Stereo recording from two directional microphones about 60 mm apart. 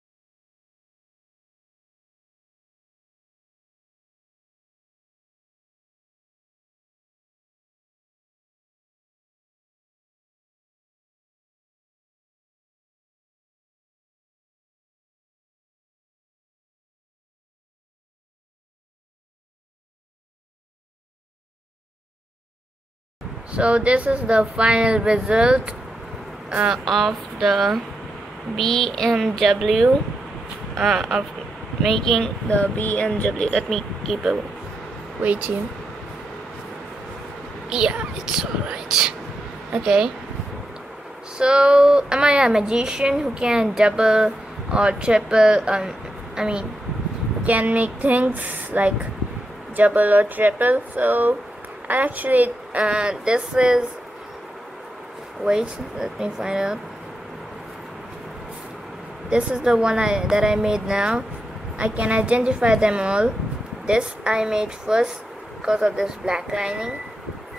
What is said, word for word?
So this is the final result uh, of the B M W uh, of making the B M W. Let me keep it waiting. Yeah, it's alright. Okay. So am I a magician who can double or triple? Um, I mean, who can make things like double or triple? So actually, uh, this is. Wait, let me find out. This is the one I that I made now. I can identify them all. This I made first because of this black lining.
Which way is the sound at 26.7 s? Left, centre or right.
Centre.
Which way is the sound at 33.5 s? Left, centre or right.
Centre.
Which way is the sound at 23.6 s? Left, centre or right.
Centre.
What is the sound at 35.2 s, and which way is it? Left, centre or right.
Speech, right.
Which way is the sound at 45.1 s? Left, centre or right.
Centre.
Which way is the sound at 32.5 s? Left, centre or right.
Left.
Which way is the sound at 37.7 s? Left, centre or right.
Centre.